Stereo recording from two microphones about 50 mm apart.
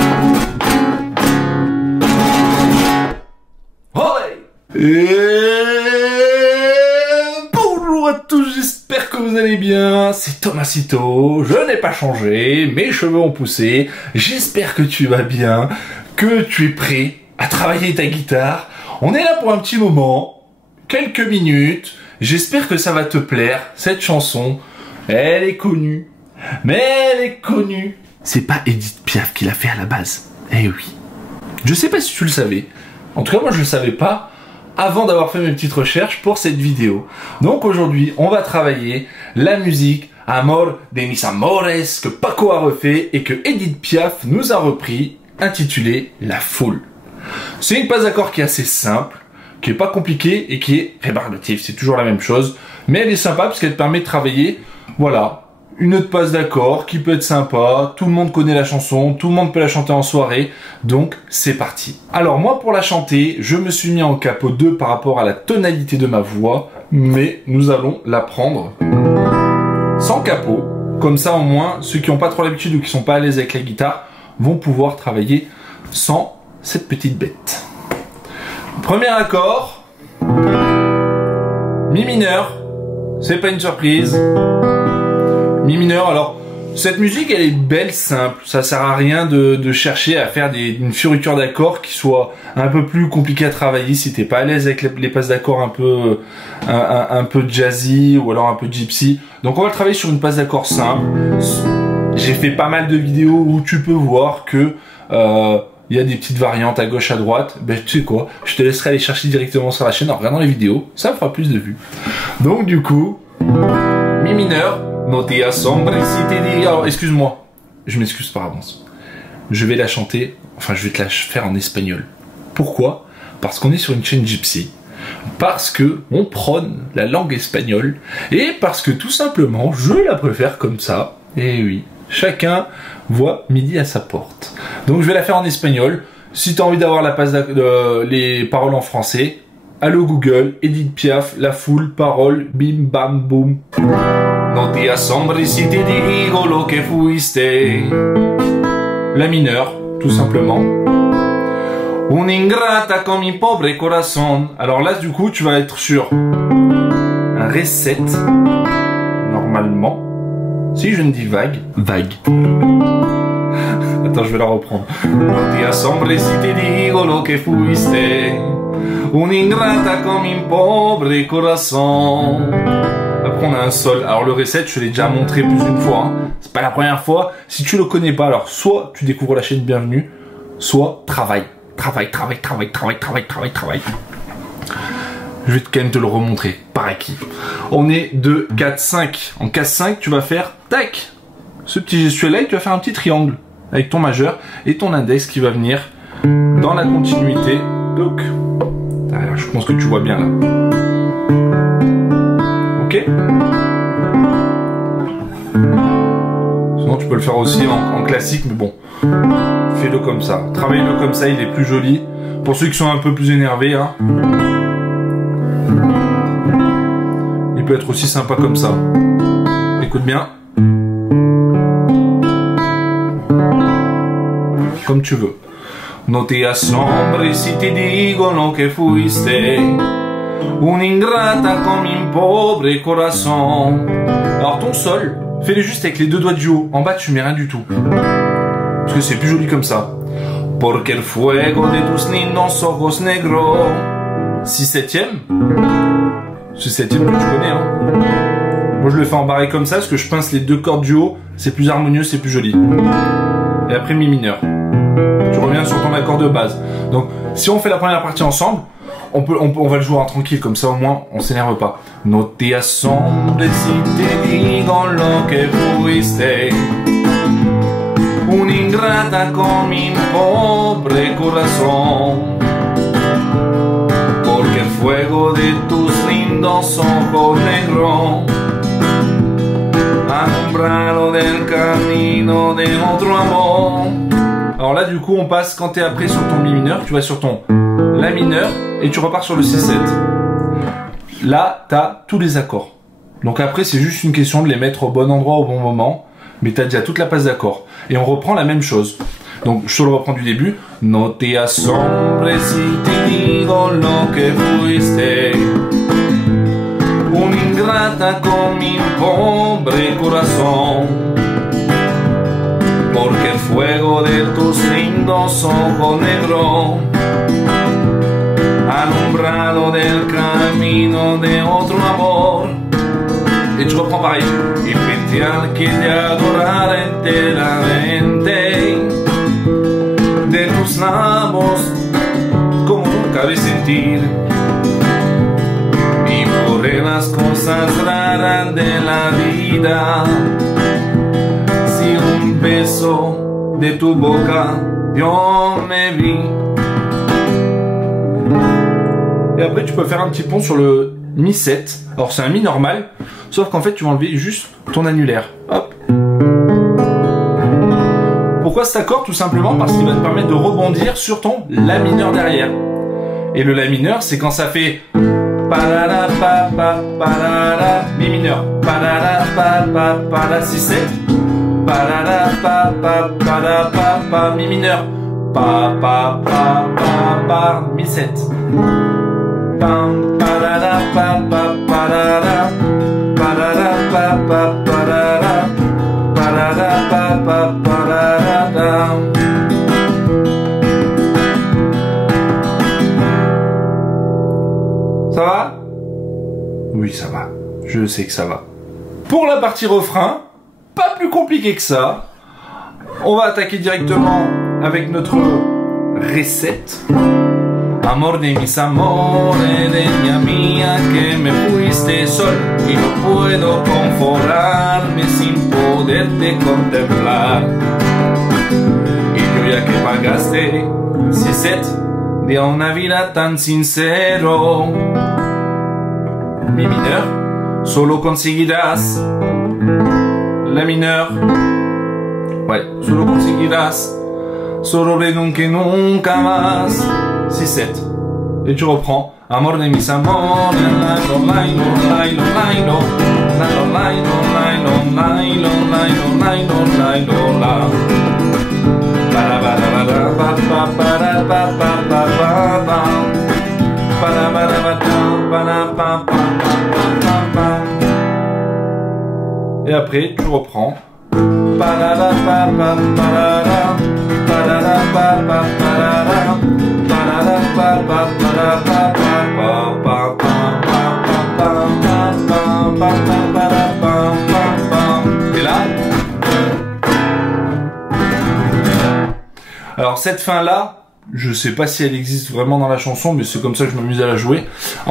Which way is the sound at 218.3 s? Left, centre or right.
Right.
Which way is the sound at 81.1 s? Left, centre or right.
Centre.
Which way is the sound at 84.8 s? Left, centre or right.
Centre.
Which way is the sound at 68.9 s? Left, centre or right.
Centre.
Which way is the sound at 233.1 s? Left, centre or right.
Centre.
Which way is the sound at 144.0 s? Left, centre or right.
Centre.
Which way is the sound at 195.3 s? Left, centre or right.
Centre.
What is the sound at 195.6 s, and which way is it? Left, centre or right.
Guitar, right.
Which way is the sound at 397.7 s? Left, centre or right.
Centre.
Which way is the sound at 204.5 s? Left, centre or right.
Right.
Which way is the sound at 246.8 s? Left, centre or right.
Centre.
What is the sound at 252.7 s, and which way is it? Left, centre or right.
Music, right.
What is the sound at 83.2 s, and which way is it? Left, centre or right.
Speech, centre.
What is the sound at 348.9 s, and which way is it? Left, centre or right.
Music, centre.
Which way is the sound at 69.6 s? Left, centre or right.
Centre.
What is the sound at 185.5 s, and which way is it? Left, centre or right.
Speech, centre.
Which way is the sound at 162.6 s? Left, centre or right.
Centre.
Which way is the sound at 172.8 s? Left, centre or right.
Right.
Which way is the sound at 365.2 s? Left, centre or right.
Centre.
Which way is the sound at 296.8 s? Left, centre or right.
Centre.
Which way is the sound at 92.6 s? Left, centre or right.
Centre.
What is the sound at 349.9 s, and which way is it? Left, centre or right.
Speech, centre.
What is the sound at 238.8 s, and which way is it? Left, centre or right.
Speech, centre.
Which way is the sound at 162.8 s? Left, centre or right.
Centre.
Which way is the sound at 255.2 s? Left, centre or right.
Centre.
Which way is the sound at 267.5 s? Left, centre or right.
Centre.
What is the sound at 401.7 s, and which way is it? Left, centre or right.
Music, centre.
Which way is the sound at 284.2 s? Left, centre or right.
Centre.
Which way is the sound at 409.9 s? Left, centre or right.
Centre.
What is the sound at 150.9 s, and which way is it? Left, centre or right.
Music, centre.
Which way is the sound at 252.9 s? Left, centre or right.
Centre.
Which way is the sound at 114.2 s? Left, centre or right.
Centre.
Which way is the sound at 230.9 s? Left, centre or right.
Centre.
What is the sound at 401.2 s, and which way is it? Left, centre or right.
Speech, centre.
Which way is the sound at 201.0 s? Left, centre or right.
Right.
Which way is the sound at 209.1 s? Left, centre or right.
Centre.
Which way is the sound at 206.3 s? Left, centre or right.
Centre.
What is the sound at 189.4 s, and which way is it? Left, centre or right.
Speech, centre.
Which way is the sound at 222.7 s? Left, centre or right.
Centre.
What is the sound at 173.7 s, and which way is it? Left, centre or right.
Speech, centre.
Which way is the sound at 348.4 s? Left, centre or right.
Centre.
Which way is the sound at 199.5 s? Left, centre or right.
Centre.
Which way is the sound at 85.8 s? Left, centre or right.
Centre.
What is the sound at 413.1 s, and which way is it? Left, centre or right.
Music, centre.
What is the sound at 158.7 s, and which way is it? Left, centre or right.
Guitar, centre.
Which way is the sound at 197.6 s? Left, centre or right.
Centre.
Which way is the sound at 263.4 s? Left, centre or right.
Centre.